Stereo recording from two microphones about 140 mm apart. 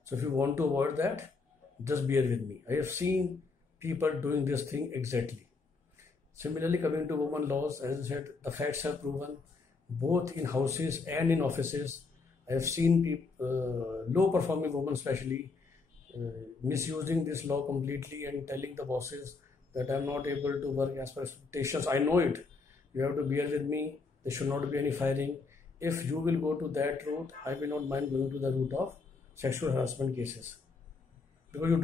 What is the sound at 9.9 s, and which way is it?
Speech, 20° right (ahead or behind).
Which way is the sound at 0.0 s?
20° right (ahead or behind).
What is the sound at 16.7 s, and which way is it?
A man's voice, 20° right (ahead or behind).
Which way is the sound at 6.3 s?
20° right (ahead or behind).